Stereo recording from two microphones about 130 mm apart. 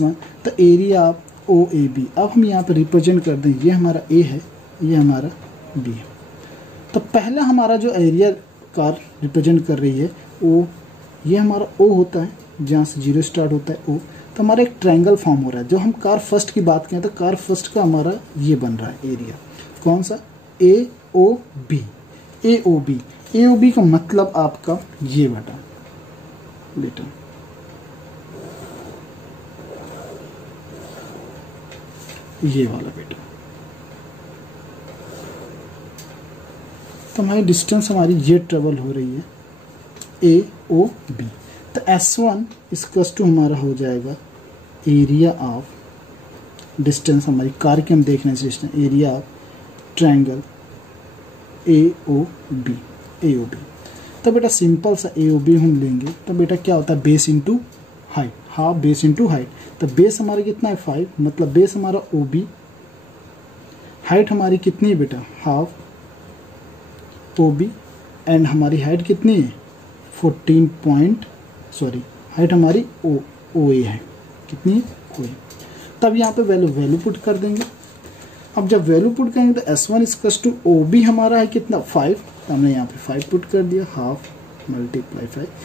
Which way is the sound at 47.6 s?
60° left (ahead or behind).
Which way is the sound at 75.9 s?
60° left (ahead or behind).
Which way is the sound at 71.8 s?
90° left.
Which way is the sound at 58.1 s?
45° left (ahead or behind).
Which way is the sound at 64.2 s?
90° left.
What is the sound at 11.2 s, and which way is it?
Speech, 90° left.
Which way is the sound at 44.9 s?
75° left (ahead or behind).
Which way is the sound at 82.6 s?
90° left.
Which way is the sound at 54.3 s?
65° left (ahead or behind).